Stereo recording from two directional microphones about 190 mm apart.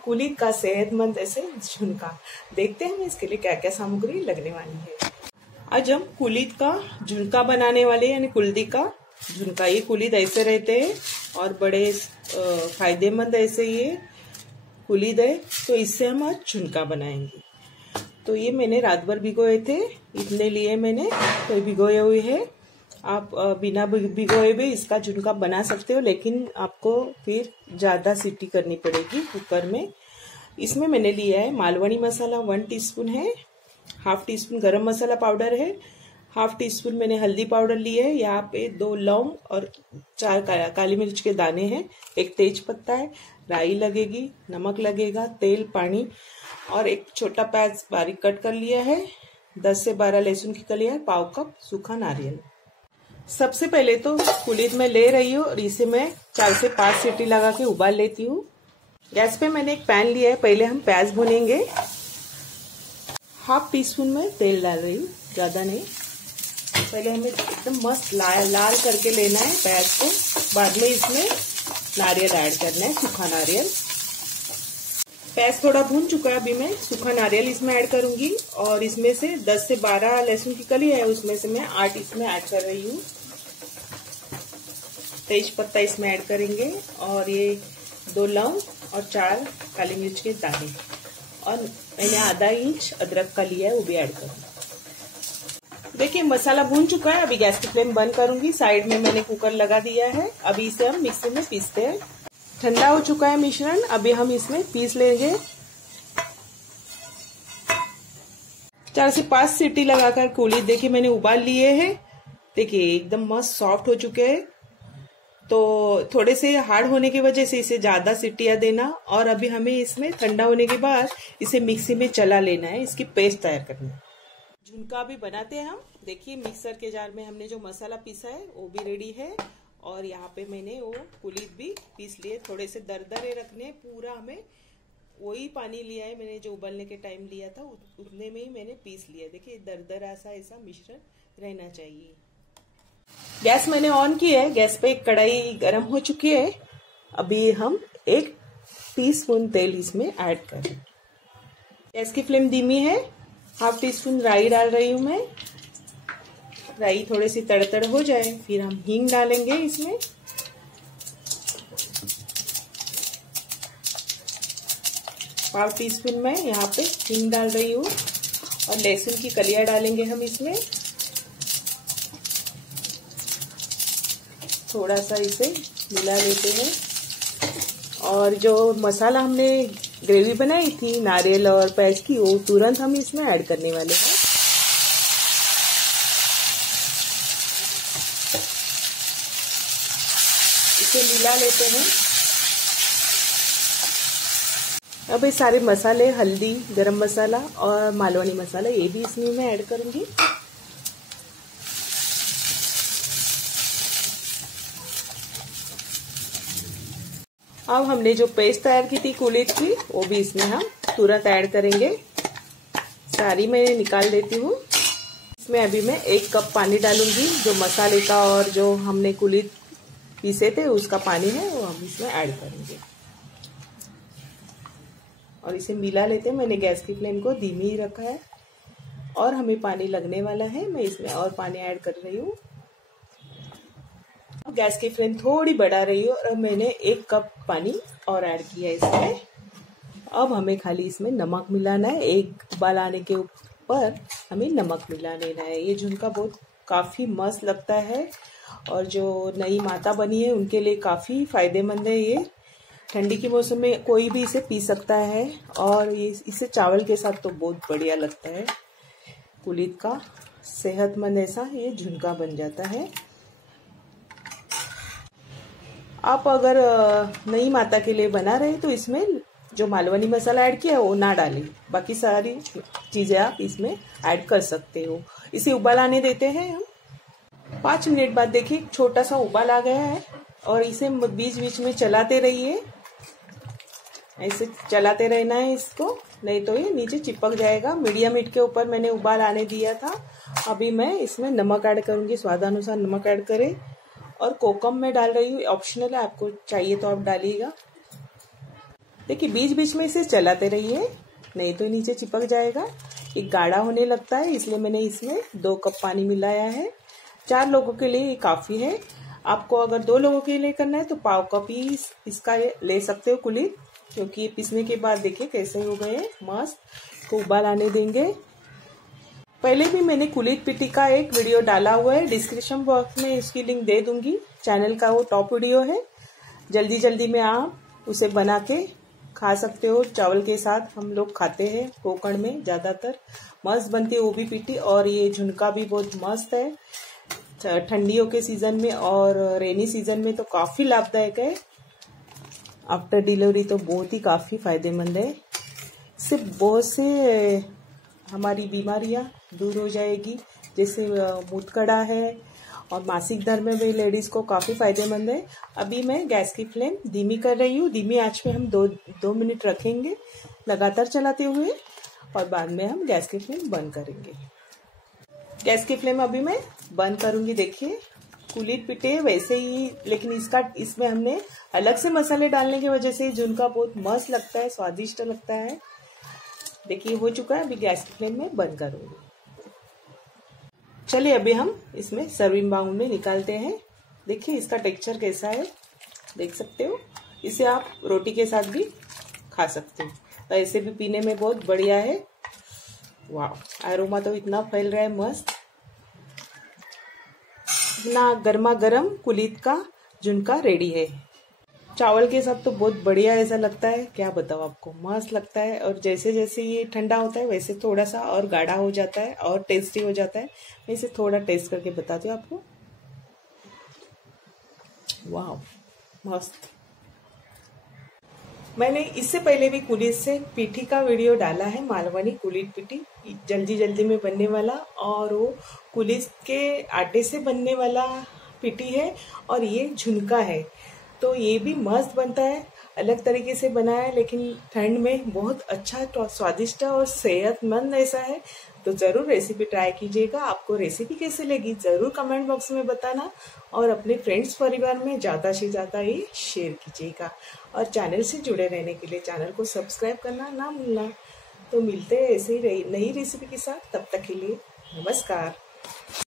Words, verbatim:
कुलीन का सेहतमंद ऐसे झुमका। देखते हैं इसके लिए क्या क्या सामग्री लगने वाली है। आज हम कुलीन का झुमका बनाने वाले, यानी कुल्दी का झुमका। ये कुलीन ऐसे रहते हैं और बड़े फायदेमंद ऐसे ये कुलीन है, तो इससे हम आज झुमका बनाएंगे। तो ये मैंने रात भर भिगोए थे, इतने लिए मैंने, तो भिगोए हुए है। आप बिना भिगोए भी इसका झुमका बना सकते हो, लेकिन आपको फिर ज्यादा सीटी करनी पड़ेगी कुकर में। इसमें मैंने लिया है मालवनी मसाला वन टीस्पून है, हाफ टी स्पून गरम मसाला पाउडर है, हाफ टी स्पून मैंने हल्दी पाउडर लिया है। यहाँ पे दो लौंग और चार का, काली मिर्च के दाने हैं, एक तेज पत्ता है, राई लगेगी, नमक लगेगा, तेल, पानी और एक छोटा प्याज बारीक कट कर लिया है, दस से बारह लहसुन की कलियां, पाव कप सूखा नारियल। सबसे पहले तो कुलीन में ले रही हूँ और इसे मैं चार से पांच सीटी लगा के उबाल लेती हूँ। गैस पे मैंने एक पैन लिया है, पहले हम प्याज भूनेंगे। हाफ टी स्पून में तेल डाल रही हूँ, ज्यादा नहीं। पहले हमें एकदम मस्त लाल लाल करके लेना है प्याज को, बाद में इसमें नारियल ऐड करना है, सूखा नारियल। प्याज थोड़ा भून चुका है, अभी मैं सूखा नारियल इसमें ऐड करूंगी और इसमें से दस से बारह लहसुन की कली है, उसमें से मैं आठ इसमें ऐड कर रही हूँ। तेज पत्ता इसमें ऐड करेंगे और ये दो लौंग और चार काली मिर्च के दाने, और मैंने आधा इंच अदरक का लिया है, वो भी ऐड करूंगी। देखिए मसाला भून चुका है, अभी गैस की फ्लेम बंद करूंगी। साइड में मैंने कुकर लगा दिया है, अभी इसे हम मिक्सी में पीसते हैं। ठंडा हो चुका है मिश्रण, अभी हम इसमें पीस लेंगे। चार से पांच सीटी लगाकर कुलीन देखिए मैंने उबाल लिए हैं। देखिए एकदम मस्त सॉफ्ट हो चुके हैं। तो थोड़े से हार्ड होने की वजह से इसे ज्यादा सीटियां देना, और अभी हमें इसमें ठंडा होने के बाद इसे मिक्सी में चला लेना है, इसकी पेस्ट तैयार करनी है। झुमका भी बनाते हैं हम। देखिए मिक्सर के जार में हमने जो मसाला पीसा है वो भी रेडी है, और यहाँ पे मैंने वो कुलीन भी पीस लिए। थोड़े से दरदरे रखने, पूरा हमें वही पानी लिया है मैंने जो उबलने के टाइम लिया था, उतने में ही मैंने पीस लिया। देखिए दरदरा सा ऐसा मिश्रण रहना चाहिए। गैस मैंने ऑन की है, गैस पे एक कढ़ाई गर्म हो चुकी है। अभी हम एक टीस्पून तेल इसमें ऐड करें। गैस की फ्लेम धीमी है। हाफ टी स्पून राई डाल रही हूं मैं। राई थोड़ी सी तड़तड़ हो जाए, फिर हम हींग डालेंगे इसमें। हाफ टी स्पून में यहाँ पे हींग डाल रही हूँ, और लहसुन की कलियां डालेंगे हम इसमें। थोड़ा सा इसे मिला लेते हैं, और जो मसाला हमने ग्रेवी बनाई थी नारियल और प्याज की, वो तुरंत हम इसमें ऐड करने वाले हैं। इसे मिला लेते हैं। अब ये सारे मसाले, हल्दी, गरम मसाला और मालवनी मसाला, ये भी इसमें मैं ऐड करूंगी। अब हमने जो पेस्ट तैयार की थी कुलीन की, वो भी इसमें हम तुरंत ऐड करेंगे। सारी मैं निकाल देती हूँ। इसमें अभी मैं एक कप पानी डालूंगी, जो मसाले का और जो हमने कुलीन पीसे थे उसका पानी है, वो हम इसमें ऐड करेंगे और इसे मिला लेते हैं। मैंने गैस की फ्लेम को धीमी ही रखा है, और हमें पानी लगने वाला है। मैं इसमें और पानी ऐड कर रही हूँ। गैस की फ्लेम थोड़ी बढ़ा रही हूँ और मैंने एक कप पानी और ऐड किया इसमें। अब हमें खाली इसमें नमक मिलाना है। एक उबाल आने के ऊपर हमें नमक मिला लेना है। ये झुनका बहुत काफ़ी मस्त लगता है और जो नई माता बनी है उनके लिए काफ़ी फायदेमंद है। ये ठंडी के मौसम में कोई भी इसे पी सकता है और ये इसे चावल के साथ तो बहुत बढ़िया लगता है। कुलित का सेहतमंद ऐसा ये झुनका बन जाता है। आप अगर नई माता के लिए बना रहे तो इसमें जो मालवनी मसाला ऐड किया है वो ना डालें, बाकी सारी चीज़ें आप इसमें ऐड कर सकते हो। इसे उबाल आने देते हैं हम। पाँच मिनट बाद देखिए छोटा सा उबाल आ गया है और इसे बीच बीच में चलाते रहिए। ऐसे चलाते रहना है इसको, नहीं तो ये नीचे चिपक जाएगा। मीडियम हीट के ऊपर मैंने उबाल आने दिया था। अभी मैं इसमें नमक ऐड करूंगी, स्वादानुसार नमक ऐड करें। और कोकम मैं डाल रही हूँ, ऑप्शनल है, आपको चाहिए तो आप डालिएगा। देखिए बीच बीच में इसे चलाते रहिए, नहीं तो नीचे चिपक जाएगा। ये गाढ़ा होने लगता है, इसलिए मैंने इसमें दो कप पानी मिलाया है। चार लोगों के लिए ये काफ़ी है। आपको अगर दो लोगों के लिए करना है तो पाव कप ही इसका ये ले सकते हो कुलित, क्योंकि ये पीसने के बाद देखिए कैसे हो गए मस्त। इसको उबाल आने देंगे। पहले भी मैंने कुलित पिट्ठी का एक वीडियो डाला हुआ है, डिस्क्रिप्शन बॉक्स में इसकी लिंक दे दूंगी। चैनल का वो टॉप वीडियो है। जल्दी जल्दी में आप उसे बना के खा सकते हो। चावल के साथ हम लोग खाते हैं कोकण में ज़्यादातर, मस्त बनती है वो भी पिट्ठी। और ये झुनका भी बहुत मस्त है ठंडियों के सीजन में और रेनी सीजन में तो काफ़ी लाभदायक है। आफ्टर डिलीवरी तो बहुत ही काफ़ी फायदेमंद है। इससे बहुत से हमारी बीमारियां दूर हो जाएगी, जैसे मूत्रकड़ा है और मासिक धर्म में भी लेडीज को काफ़ी फायदेमंद है। अभी मैं गैस की फ्लेम धीमी कर रही हूँ। धीमी आंच पे हम दो दो मिनट रखेंगे लगातार चलाते हुए और बाद में हम गैस की फ्लेम बंद करेंगे। गैस की फ्लेम अभी मैं बंद करूंगी। देखिए कुलित पिट्ठी वैसे ही, लेकिन इसका इसमें हमने अलग से मसाले डालने की वजह से झुनका बहुत मस्त लगता है, स्वादिष्ट लगता है। देखिए हो चुका है। अभी गैस की फ्लेम में बंद करूंगी। चलिए अभी हम इसमें सर्विंग बाउल में निकालते हैं। देखिए इसका टेक्सचर कैसा है, देख सकते हो। इसे आप रोटी के साथ भी खा सकते हो, तो ऐसे भी पीने में बहुत बढ़िया है। वाह, अरोमा तो इतना फैल रहा है मस्त। इतना गर्मा गर्म कुलित का झुनका रेडी है। चावल के साथ तो बहुत बढ़िया ऐसा लगता है, क्या बताओ आपको, मस्त लगता है। और जैसे जैसे ये ठंडा होता है वैसे थोड़ा सा और गाढ़ा हो जाता है और टेस्टी हो जाता है। मैं इसे थोड़ा टेस्ट करके बताती हूँ आपको। वाह मस्त। मैंने इससे पहले भी कुलित से पिट्ठी का वीडियो डाला है, मालवनी कुलित पिट्ठी, जल्दी जल्दी में बनने वाला। और वो कुलित के आटे से बनने वाला पिट्ठी है और ये झुनका है, तो ये भी मस्त बनता है। अलग तरीके से बनाया है, लेकिन ठंड में बहुत अच्छा, स्वादिष्ट और सेहतमंद ऐसा है। तो ज़रूर रेसिपी ट्राई कीजिएगा। आपको रेसिपी कैसे लगी ज़रूर कमेंट बॉक्स में बताना और अपने फ्रेंड्स परिवार में ज़्यादा से ज़्यादा ये शेयर कीजिएगा। और चैनल से जुड़े रहने के लिए चैनल को सब्सक्राइब करना ना भूलना। तो मिलते हैं ऐसे ही नई रेसिपी के साथ, तब तक के लिए नमस्कार।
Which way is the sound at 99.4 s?
30° left (ahead or behind).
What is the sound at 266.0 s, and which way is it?
Speech, 15° left (ahead or behind).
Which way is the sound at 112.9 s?
40° left (ahead or behind).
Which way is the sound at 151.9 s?
30° left (ahead or behind).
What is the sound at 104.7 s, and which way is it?
Speech, 15° left (ahead or behind).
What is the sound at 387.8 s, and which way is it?
Speech, 25° left (ahead or behind).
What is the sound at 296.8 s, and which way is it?
Speech, 15° left (ahead or behind).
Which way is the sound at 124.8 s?
30° left (ahead or behind).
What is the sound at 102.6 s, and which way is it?
Speech, 25° left (ahead or behind).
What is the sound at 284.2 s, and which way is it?
Speech, 20° left (ahead or behind).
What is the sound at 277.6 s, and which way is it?
Speech, 20° left (ahead or behind).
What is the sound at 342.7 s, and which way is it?
A woman's voice, 15° left (ahead or behind).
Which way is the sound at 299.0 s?
25° left (ahead or behind).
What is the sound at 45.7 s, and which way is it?
Speech, 30° left (ahead or behind).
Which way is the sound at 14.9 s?
25° left (ahead or behind).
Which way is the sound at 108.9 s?
30° left (ahead or behind).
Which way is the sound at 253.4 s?
25° left (ahead or behind).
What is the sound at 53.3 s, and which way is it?
A woman's voice, 25° left (ahead or behind).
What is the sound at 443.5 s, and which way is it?
Speech, centre (ahead or behind).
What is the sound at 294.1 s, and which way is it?
Speech, 20° left (ahead or behind).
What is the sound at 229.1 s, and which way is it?
A woman's voice, 20° left (ahead or behind).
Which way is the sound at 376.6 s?
25° left (ahead or behind).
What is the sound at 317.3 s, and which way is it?
Speech, 20° left (ahead or behind).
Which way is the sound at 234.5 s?
25° left (ahead or behind).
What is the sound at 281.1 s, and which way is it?
Speech, 20° left (ahead or behind).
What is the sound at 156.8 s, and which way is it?
A woman's voice, 30° left (ahead or behind).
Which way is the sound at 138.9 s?
40° left (ahead or behind).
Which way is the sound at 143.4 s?
25° left (ahead or behind).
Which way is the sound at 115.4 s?
40° left (ahead or behind).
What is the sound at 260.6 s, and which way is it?
Speech, 20° left (ahead or behind).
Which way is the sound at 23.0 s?
30° left (ahead or behind).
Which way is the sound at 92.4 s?
35° left (ahead or behind).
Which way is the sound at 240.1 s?
25° left (ahead or behind).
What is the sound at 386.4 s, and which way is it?
Speech, 25° left (ahead or behind).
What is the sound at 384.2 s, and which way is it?
Speech, 20° left (ahead or behind).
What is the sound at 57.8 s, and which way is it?
Speech, 25° left (ahead or behind).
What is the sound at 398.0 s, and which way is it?
Speech, 25° left (ahead or behind).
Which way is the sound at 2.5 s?
Centre (ahead or behind).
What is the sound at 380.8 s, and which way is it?
Speech, 25° left (ahead or behind).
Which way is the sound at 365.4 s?
25° left (ahead or behind).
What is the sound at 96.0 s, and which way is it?
Speech, 30° left (ahead or behind).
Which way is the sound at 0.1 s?
Centre (ahead or behind).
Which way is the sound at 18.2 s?
30° left (ahead or behind).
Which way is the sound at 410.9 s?
30° left (ahead or behind).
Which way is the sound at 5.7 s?
30° left (ahead or behind).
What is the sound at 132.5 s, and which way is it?
Speech, 40° left (ahead or behind).